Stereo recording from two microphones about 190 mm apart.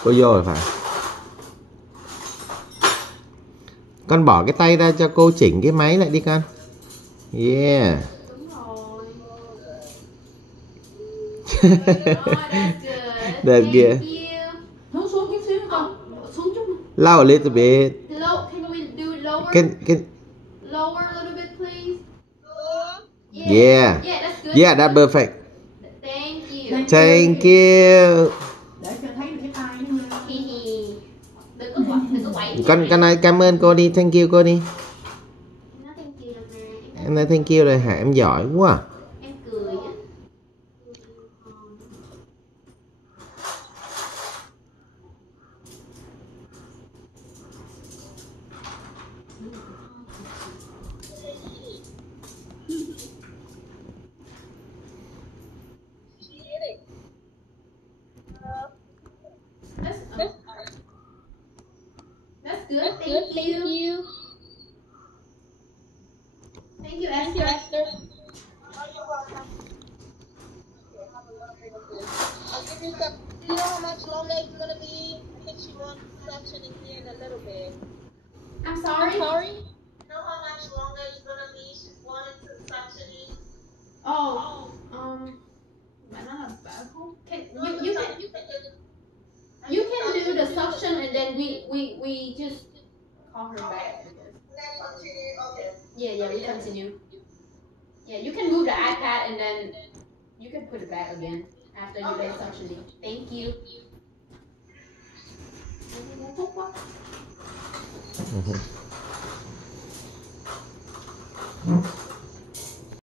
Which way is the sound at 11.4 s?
20° right (ahead or behind).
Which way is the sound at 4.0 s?
25° right (ahead or behind).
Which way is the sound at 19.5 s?
20° right (ahead or behind).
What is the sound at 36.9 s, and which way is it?
Speech, 25° right (ahead or behind).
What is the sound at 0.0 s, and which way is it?
Speech, 20° right (ahead or behind).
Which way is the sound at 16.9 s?
20° right (ahead or behind).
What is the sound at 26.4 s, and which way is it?
Speech, 20° right (ahead or behind).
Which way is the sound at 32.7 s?
25° right (ahead or behind).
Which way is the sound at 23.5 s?
20° right (ahead or behind).